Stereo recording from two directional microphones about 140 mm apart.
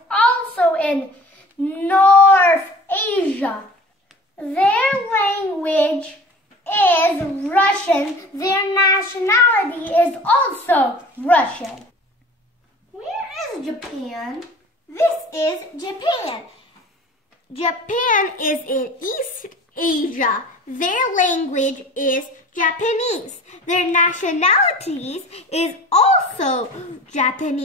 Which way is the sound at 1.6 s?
10° left (ahead or behind).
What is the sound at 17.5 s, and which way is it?
A child's voice, 60° left (ahead or behind).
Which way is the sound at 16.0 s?
35° left (ahead or behind).